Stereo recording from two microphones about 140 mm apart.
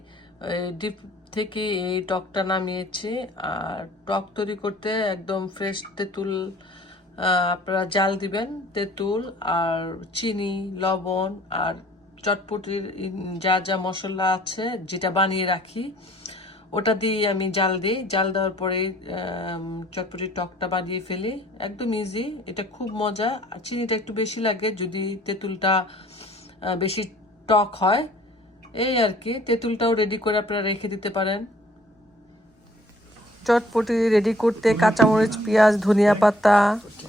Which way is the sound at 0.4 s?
35° left (ahead or behind).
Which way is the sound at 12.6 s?
50° left (ahead or behind).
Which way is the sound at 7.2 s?
40° left (ahead or behind).